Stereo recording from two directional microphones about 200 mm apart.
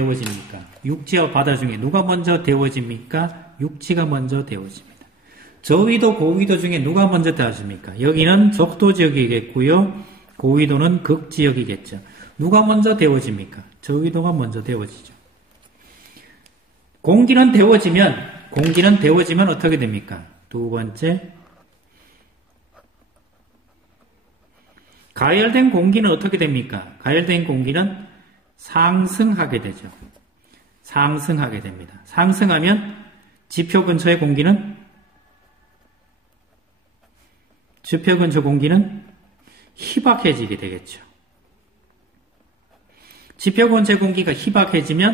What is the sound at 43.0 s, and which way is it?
A man's voice, 50° right (ahead or behind).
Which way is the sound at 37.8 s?
50° right (ahead or behind).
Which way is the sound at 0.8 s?
50° right (ahead or behind).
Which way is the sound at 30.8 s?
50° right (ahead or behind).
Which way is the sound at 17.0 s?
50° right (ahead or behind).